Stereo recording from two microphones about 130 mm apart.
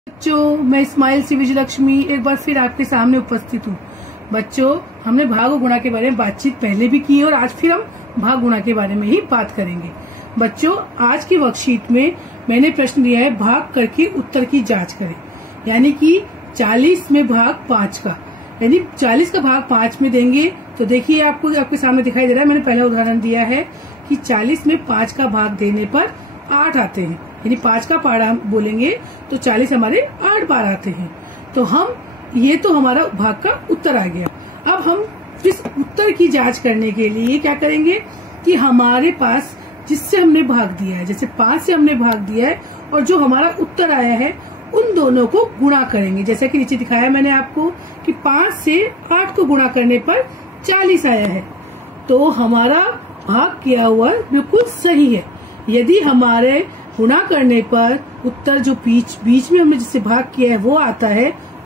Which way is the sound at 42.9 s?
80° right.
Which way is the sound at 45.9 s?
30° right (ahead or behind).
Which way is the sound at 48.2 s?
90° right.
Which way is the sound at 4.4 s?
85° right.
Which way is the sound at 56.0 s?
85° right.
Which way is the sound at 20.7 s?
90° right.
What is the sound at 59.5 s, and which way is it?
A woman's voice, 80° right.